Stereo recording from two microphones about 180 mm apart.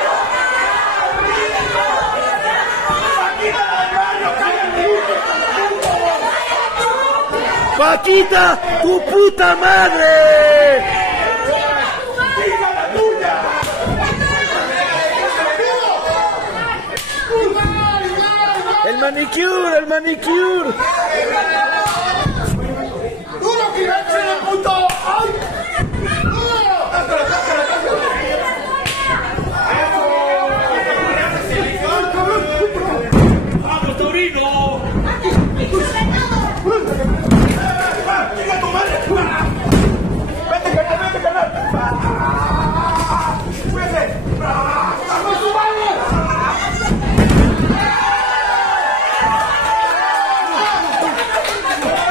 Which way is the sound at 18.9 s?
20° right (ahead or behind).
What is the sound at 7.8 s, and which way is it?
A man's voice, 25° right (ahead or behind).